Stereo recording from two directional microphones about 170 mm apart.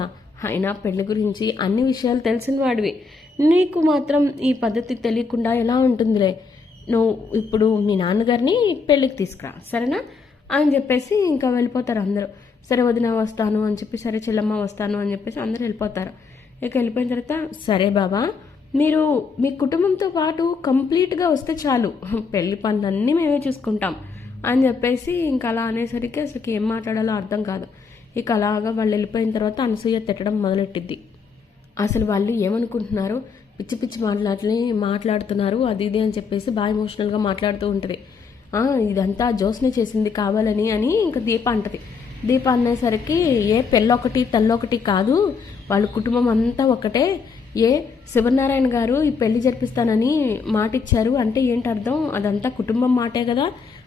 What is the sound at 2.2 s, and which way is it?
A woman's voice, centre (ahead or behind).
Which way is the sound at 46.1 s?
5° left (ahead or behind).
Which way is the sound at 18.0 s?
25° left (ahead or behind).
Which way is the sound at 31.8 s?
15° left (ahead or behind).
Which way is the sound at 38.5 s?
20° left (ahead or behind).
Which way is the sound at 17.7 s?
30° left (ahead or behind).